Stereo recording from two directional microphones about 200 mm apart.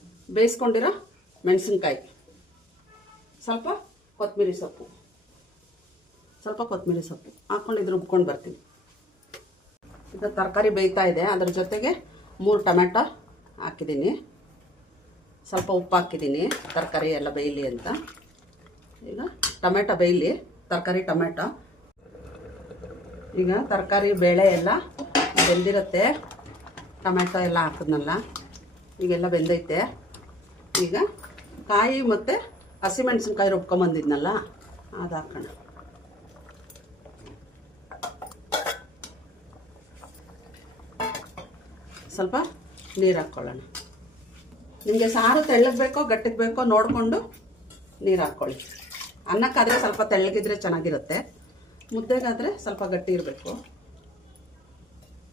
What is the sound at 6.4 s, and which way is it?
Speech, 20° left (ahead or behind).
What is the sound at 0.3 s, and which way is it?
Speech, 30° left (ahead or behind).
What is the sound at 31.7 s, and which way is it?
Speech, 20° left (ahead or behind).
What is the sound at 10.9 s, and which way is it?
Speech, 20° left (ahead or behind).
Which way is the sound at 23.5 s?
20° left (ahead or behind).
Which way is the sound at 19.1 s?
25° left (ahead or behind).